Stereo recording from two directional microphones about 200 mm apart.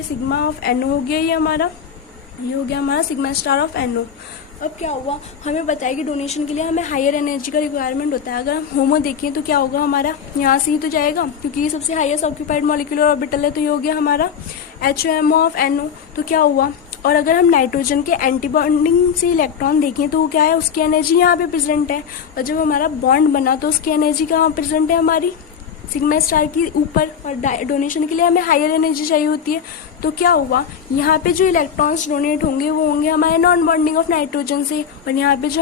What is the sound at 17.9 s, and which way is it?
A woman's voice, 45° left (ahead or behind).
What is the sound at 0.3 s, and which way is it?
A woman's voice, 50° left (ahead or behind).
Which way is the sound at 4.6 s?
35° left (ahead or behind).